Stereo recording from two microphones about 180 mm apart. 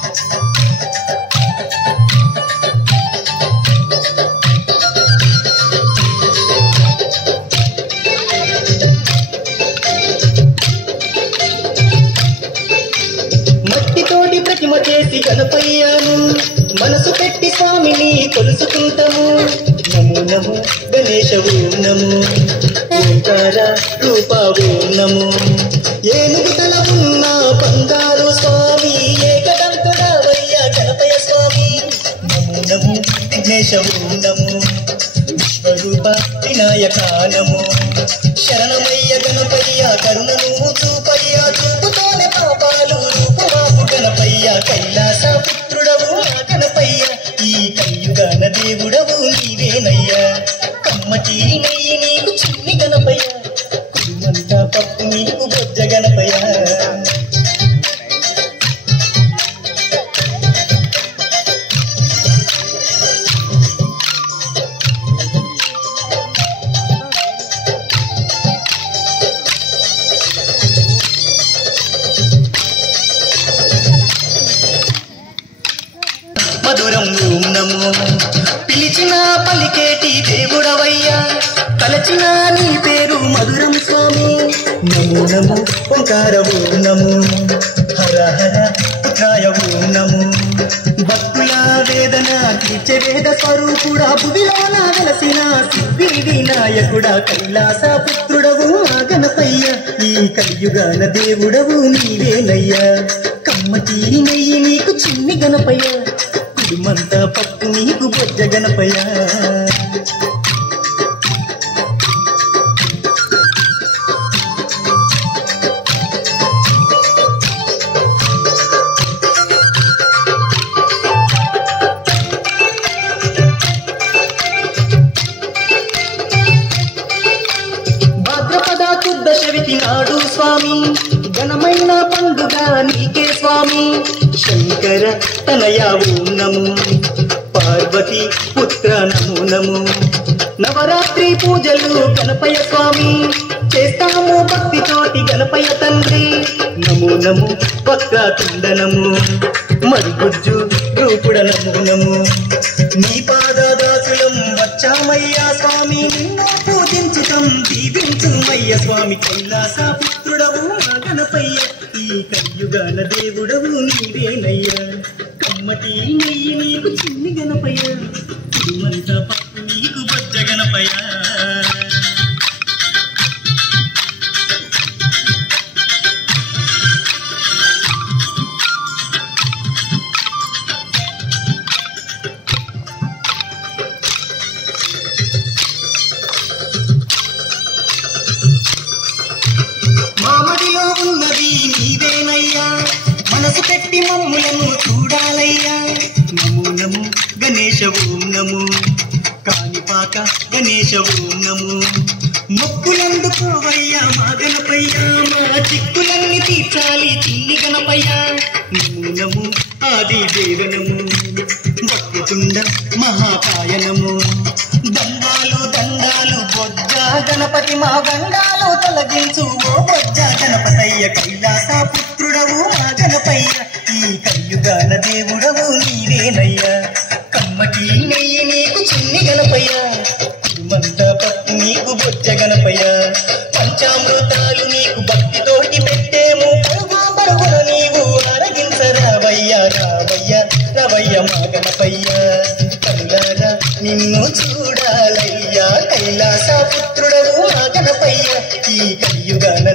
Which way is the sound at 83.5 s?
60° left (ahead or behind).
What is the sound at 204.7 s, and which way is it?
Music, 60° right (ahead or behind).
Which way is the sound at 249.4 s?
55° right (ahead or behind).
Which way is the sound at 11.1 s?
50° right (ahead or behind).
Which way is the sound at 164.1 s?
75° left (ahead or behind).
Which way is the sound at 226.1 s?
60° right (ahead or behind).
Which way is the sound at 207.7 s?
50° right (ahead or behind).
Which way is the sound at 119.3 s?
35° left (ahead or behind).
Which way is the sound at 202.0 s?
45° right (ahead or behind).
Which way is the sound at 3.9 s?
75° right (ahead or behind).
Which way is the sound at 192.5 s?
35° right (ahead or behind).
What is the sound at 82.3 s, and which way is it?
Music, 5° left (ahead or behind).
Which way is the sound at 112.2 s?
65° left (ahead or behind).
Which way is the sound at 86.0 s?
50° left (ahead or behind).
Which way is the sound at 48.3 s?
55° right (ahead or behind).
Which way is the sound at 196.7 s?
40° right (ahead or behind).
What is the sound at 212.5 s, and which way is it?
Music, 45° right (ahead or behind).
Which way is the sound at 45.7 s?
55° right (ahead or behind).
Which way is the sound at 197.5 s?
65° right (ahead or behind).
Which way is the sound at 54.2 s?
50° right (ahead or behind).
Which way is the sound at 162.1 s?
55° left (ahead or behind).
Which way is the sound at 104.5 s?
55° left (ahead or behind).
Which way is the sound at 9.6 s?
55° right (ahead or behind).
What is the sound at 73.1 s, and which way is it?
Bagpipes, 60° right (ahead or behind).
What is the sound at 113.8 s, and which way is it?
Music, 60° left (ahead or behind).